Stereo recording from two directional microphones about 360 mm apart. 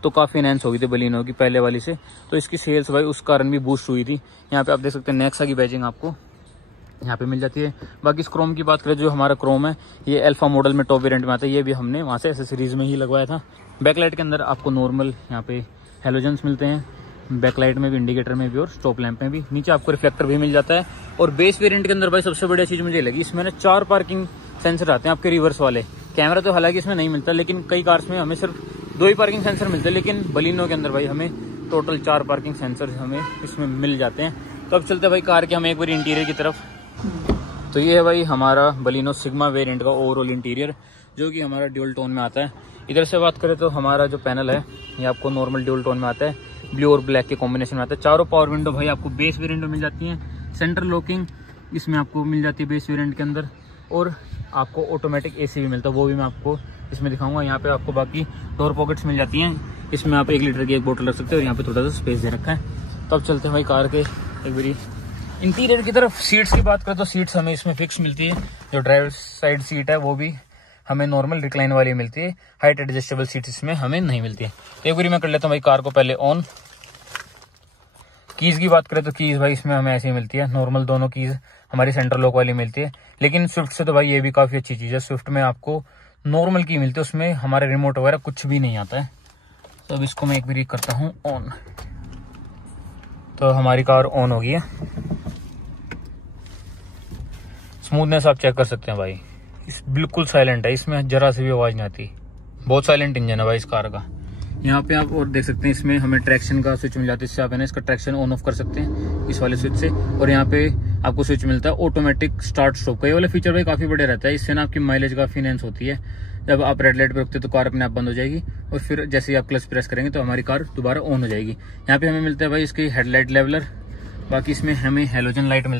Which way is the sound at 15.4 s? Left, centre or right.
Left.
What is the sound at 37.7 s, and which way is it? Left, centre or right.
Speech, centre.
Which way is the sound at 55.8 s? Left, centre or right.
Left.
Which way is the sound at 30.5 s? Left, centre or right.
Centre.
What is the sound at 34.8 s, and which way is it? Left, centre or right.
Speech, left.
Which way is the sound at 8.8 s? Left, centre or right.
Centre.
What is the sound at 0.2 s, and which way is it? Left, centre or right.
Speech, centre.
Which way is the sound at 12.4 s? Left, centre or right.
Left.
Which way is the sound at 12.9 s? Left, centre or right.
Centre.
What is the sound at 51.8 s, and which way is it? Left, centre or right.
Speech, centre.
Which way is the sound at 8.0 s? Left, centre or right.
Left.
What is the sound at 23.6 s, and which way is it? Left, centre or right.
Speech, centre.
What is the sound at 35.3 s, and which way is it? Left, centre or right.
Speech, centre.